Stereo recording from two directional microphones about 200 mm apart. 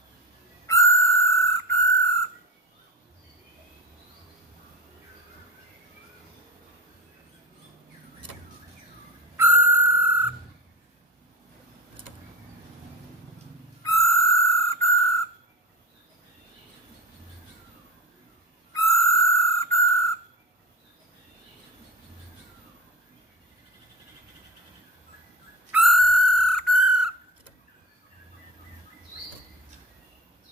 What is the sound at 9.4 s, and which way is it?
Whistle, 10° right (ahead or behind).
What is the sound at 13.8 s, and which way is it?
Owl, 15° left (ahead or behind).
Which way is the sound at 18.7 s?
15° left (ahead or behind).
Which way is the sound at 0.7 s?
15° left (ahead or behind).